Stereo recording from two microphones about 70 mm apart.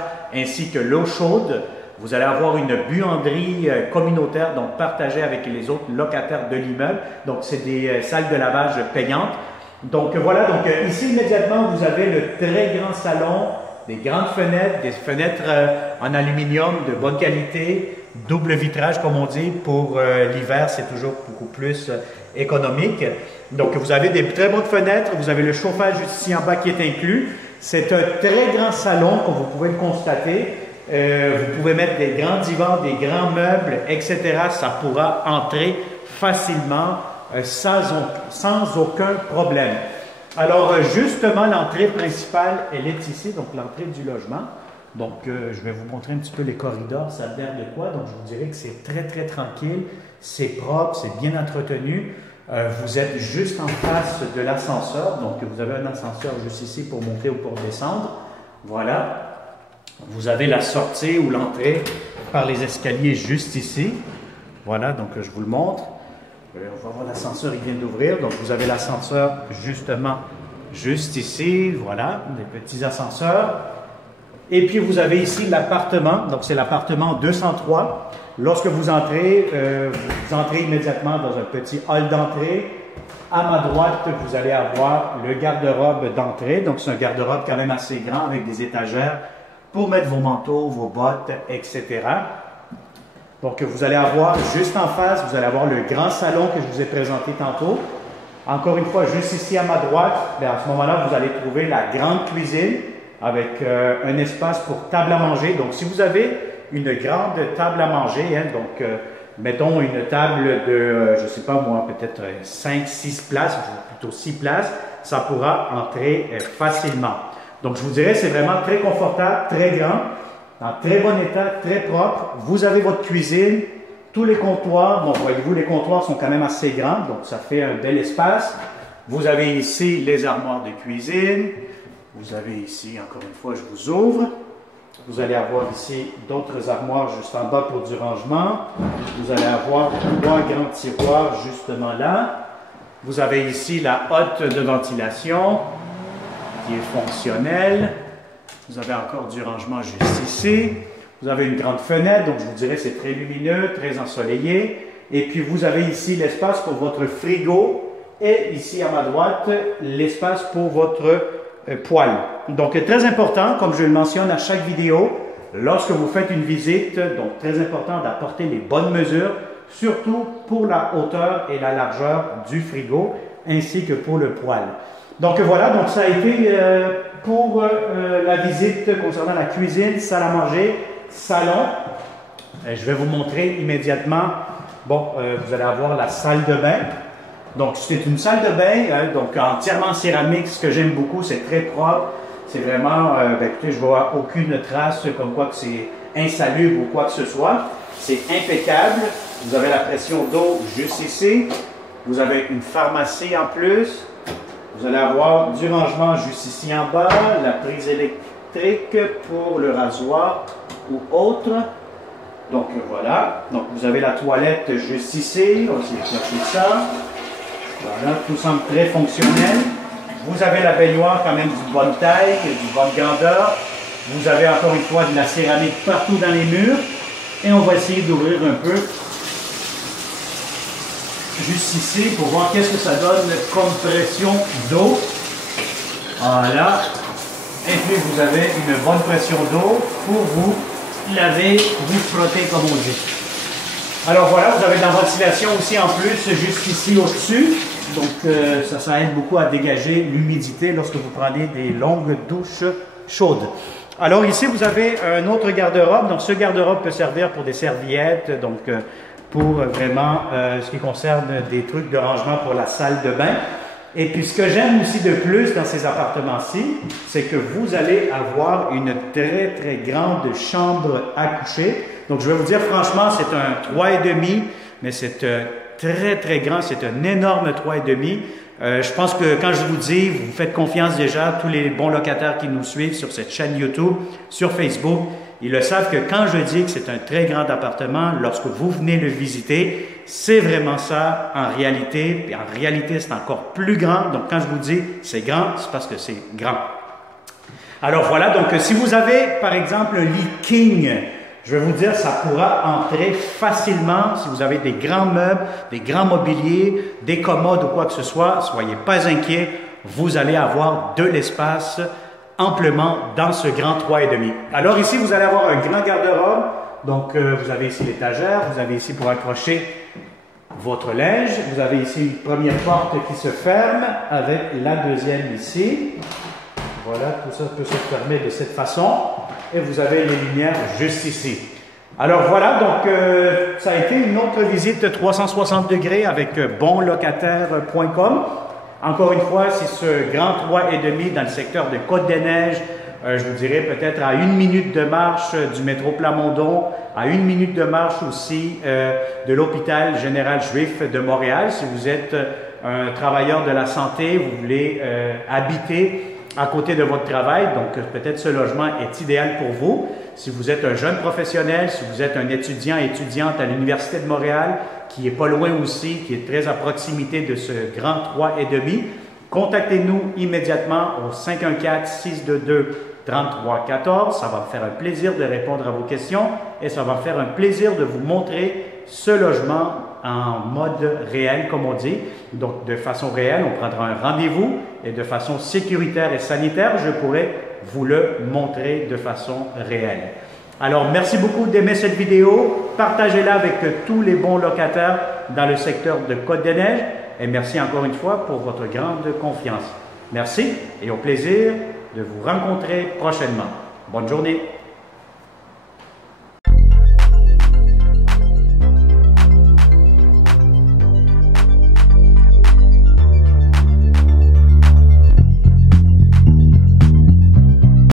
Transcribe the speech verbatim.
ainsi que l'eau chaude. Vous allez avoir une buanderie communautaire, donc partagée avec les autres locataires de l'immeuble. Donc, c'est des salles de lavage payantes. Donc, voilà. Donc, ici, immédiatement, vous avez le très grand salon, des grandes fenêtres, des fenêtres en aluminium de bonne qualité, double vitrage, comme on dit. Pour l'hiver, c'est toujours beaucoup plus économique. Donc, vous avez des très bonnes fenêtres. Vous avez le chauffage ici en bas qui est inclus. C'est un très grand salon, comme vous pouvez le constater. Euh, vous pouvez mettre des grands divans, des grands meubles, et cetera. Ça pourra entrer facilement euh, sans, sans aucun problème. Alors, euh, justement, l'entrée principale, elle est ici, donc l'entrée du logement. Donc, euh, je vais vous montrer un petit peu les corridors, ça a l'air de quoi. Donc, je vous dirais que c'est très, très tranquille, c'est propre, c'est bien entretenu. Euh, vous êtes juste en face de l'ascenseur, donc vous avez un ascenseur juste ici pour monter ou pour descendre. Voilà. Vous avez la sortie ou l'entrée par les escaliers juste ici. Voilà, donc je vous le montre. On va voir l'ascenseur, il vient d'ouvrir. Donc vous avez l'ascenseur justement juste ici. Voilà, des petits ascenseurs. Et puis vous avez ici l'appartement. Donc c'est l'appartement deux cent trois. Lorsque vous entrez, euh, vous entrez immédiatement dans un petit hall d'entrée. À ma droite, vous allez avoir le garde-robe d'entrée. Donc c'est un garde-robe quand même assez grand avec des étagères pour mettre vos manteaux, vos bottes, et cetera. Donc, vous allez avoir, juste en face, vous allez avoir le grand salon que je vous ai présenté tantôt. Encore une fois, juste ici à ma droite, bien, à ce moment-là, vous allez trouver la grande cuisine avec euh, un espace pour table à manger. Donc, si vous avez une grande table à manger, hein, donc, euh, mettons une table de, euh, je ne sais pas moi, peut-être cinq, six places, plutôt six places, ça pourra entrer euh, facilement. Donc, je vous dirais, c'est vraiment très confortable, très grand, en très bon état, très propre. Vous avez votre cuisine, tous les comptoirs. Bon, voyez-vous, les comptoirs sont quand même assez grands, donc ça fait un bel espace. Vous avez ici les armoires de cuisine. Vous avez ici, encore une fois, je vous ouvre. Vous allez avoir ici d'autres armoires juste en bas pour du rangement. Vous allez avoir trois grands tiroirs justement là. Vous avez ici la hotte de ventilation qui est fonctionnel. Vous avez encore du rangement juste ici. Vous avez une grande fenêtre, donc je vous dirais c'est très lumineux, très ensoleillé. Et puis vous avez ici l'espace pour votre frigo et ici à ma droite, l'espace pour votre euh, poêle. Donc très important, comme je le mentionne à chaque vidéo, lorsque vous faites une visite, donc très important d'apporter les bonnes mesures, surtout pour la hauteur et la largeur du frigo, ainsi que pour le poêle. Donc voilà, donc ça a été euh, pour euh, la visite concernant la cuisine, salle à manger, salon. Et je vais vous montrer immédiatement, bon, euh, vous allez avoir la salle de bain. Donc c'est une salle de bain, hein, donc entièrement en céramique, ce que j'aime beaucoup, c'est très propre. C'est vraiment, euh, ben, écoutez, je vois aucune trace comme quoi que c'est insalubre ou quoi que ce soit. C'est impeccable. Vous avez la pression d'eau juste ici. Vous avez une pharmacie en plus. Vous allez avoir du rangement juste ici en bas, la prise électrique pour le rasoir ou autre. Donc voilà, donc vous avez la toilette juste ici, on va essayer de chercher ça. Voilà, tout semble très fonctionnel. Vous avez la baignoire quand même d'une bonne taille, d'une bonne grandeur. Vous avez encore une fois de la céramique partout dans les murs. Et on va essayer d'ouvrir un peu juste ici pour voir qu'est-ce que ça donne comme pression d'eau. Voilà. Et puis vous avez une bonne pression d'eau pour vous laver, vous frotter comme on dit. Alors voilà, vous avez de la ventilation aussi en plus juste ici au-dessus. Donc euh, ça, ça aide beaucoup à dégager l'humidité lorsque vous prenez des longues douches chaudes. Alors ici vous avez un autre garde-robe. Donc ce garde-robe peut servir pour des serviettes, donc euh, pour vraiment euh, ce qui concerne des trucs de rangement pour la salle de bain. Et puis ce que j'aime aussi de plus dans ces appartements-ci, c'est que vous allez avoir une très très grande chambre à coucher. Donc je vais vous dire franchement, c'est un trois et demi, mais c'est un très très grand, c'est un énorme trois et demi. Euh, je pense que quand je vous dis, vous faites confiance déjà, tous les bons locataires qui nous suivent sur cette chaîne YouTube, sur Facebook, ils le savent que quand je dis que c'est un très grand appartement, lorsque vous venez le visiter, c'est vraiment ça en réalité. Et en réalité, c'est encore plus grand. Donc quand je vous dis c'est grand, c'est parce que c'est grand. Alors voilà, donc si vous avez par exemple un lit king, je vais vous dire, ça pourra entrer facilement si vous avez des grands meubles, des grands mobiliers, des commodes ou quoi que ce soit. Soyez pas inquiets, vous allez avoir de l'espace amplement dans ce grand trois et demi. Alors ici, vous allez avoir un grand garde-robe. Donc, euh, vous avez ici l'étagère, vous avez ici pour accrocher votre linge. Vous avez ici une première porte qui se ferme avec la deuxième ici. Voilà, tout ça peut se fermer de cette façon. Et vous avez les lumières juste ici. Alors voilà, donc euh, ça a été une autre visite trois cent soixante degrés avec euh, bon locataire point com. Encore une fois, c'est ce grand trois et demi dans le secteur de Côte-des-Neiges. Euh, je vous dirais peut-être à une minute de marche du métro Plamondon, à une minute de marche aussi euh, de l'hôpital général juif de Montréal. Si vous êtes un travailleur de la santé, vous voulez euh, habiter à côté de votre travail, donc peut-être ce logement est idéal pour vous. Si vous êtes un jeune professionnel, si vous êtes un étudiant, étudiante à l'Université de Montréal, qui est pas loin aussi, qui est très à proximité de ce grand trois et demi, contactez-nous immédiatement au cinq un quatre, six deux deux, trois trois un quatre. Ça va me faire un plaisir de répondre à vos questions et ça va me faire un plaisir de vous montrer ce logement en mode réel, comme on dit. Donc, de façon réelle, on prendra un rendez-vous et de façon sécuritaire et sanitaire, je pourrai vous le montrer de façon réelle. Alors, merci beaucoup d'aimer cette vidéo. Partagez-la avec tous les bons locataires dans le secteur de Côte-des-Neiges. Et merci encore une fois pour votre grande confiance. Merci et au plaisir de vous rencontrer prochainement. Bonne journée.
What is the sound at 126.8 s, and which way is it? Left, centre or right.
Speech, left.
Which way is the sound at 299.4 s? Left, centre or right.
Left.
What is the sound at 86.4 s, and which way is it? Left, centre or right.
Speech, centre.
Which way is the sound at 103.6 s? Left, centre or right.
Right.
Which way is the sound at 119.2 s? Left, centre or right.
Left.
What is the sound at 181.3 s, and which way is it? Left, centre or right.
Speech, left.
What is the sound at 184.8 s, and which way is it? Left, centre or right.
A man's voice, left.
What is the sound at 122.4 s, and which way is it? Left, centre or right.
A man's voice, left.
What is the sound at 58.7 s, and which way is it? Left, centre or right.
Speech, left.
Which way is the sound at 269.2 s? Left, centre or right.
Left.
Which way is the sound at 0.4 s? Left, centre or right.
Centre.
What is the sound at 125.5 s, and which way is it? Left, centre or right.
Speech, left.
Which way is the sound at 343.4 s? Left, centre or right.
Centre.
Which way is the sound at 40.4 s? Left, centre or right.
Centre.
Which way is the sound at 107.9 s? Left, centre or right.
Centre.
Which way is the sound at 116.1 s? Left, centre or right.
Centre.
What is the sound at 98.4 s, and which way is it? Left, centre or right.
A man's voice, right.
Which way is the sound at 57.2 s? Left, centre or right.
Left.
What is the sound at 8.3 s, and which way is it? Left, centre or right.
Speech, left.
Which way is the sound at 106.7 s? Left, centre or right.
Right.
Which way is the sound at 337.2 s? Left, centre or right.
Left.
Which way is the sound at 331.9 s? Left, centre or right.
Centre.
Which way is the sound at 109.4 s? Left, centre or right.
Right.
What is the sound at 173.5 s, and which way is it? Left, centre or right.
Speech, right.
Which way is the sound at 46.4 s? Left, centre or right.
Left.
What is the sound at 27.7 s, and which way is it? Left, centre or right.
Speech, left.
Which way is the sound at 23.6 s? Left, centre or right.
Centre.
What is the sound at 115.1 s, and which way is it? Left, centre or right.
Speech, centre.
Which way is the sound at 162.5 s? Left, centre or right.
Centre.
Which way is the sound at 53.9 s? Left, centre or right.
Left.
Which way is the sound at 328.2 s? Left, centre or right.
Left.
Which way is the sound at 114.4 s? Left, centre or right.
Centre.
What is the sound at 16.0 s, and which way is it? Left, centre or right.
A man's voice, centre.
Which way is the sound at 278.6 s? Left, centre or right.
Centre.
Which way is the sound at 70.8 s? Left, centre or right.
Centre.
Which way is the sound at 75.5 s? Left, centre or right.
Right.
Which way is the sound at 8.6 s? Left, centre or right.
Centre.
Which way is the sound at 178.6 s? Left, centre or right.
Left.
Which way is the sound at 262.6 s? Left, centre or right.
Right.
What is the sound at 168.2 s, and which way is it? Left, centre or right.
Speech, centre.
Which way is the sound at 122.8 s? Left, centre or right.
Left.